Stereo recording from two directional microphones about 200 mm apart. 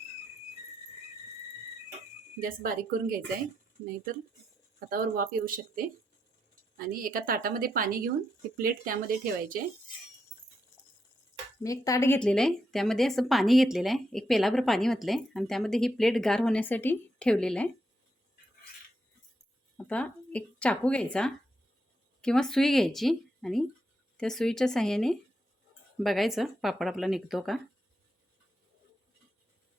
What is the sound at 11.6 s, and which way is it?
A woman's voice, 15° left (ahead or behind).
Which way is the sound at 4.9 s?
45° right (ahead or behind).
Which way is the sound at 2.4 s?
45° right (ahead or behind).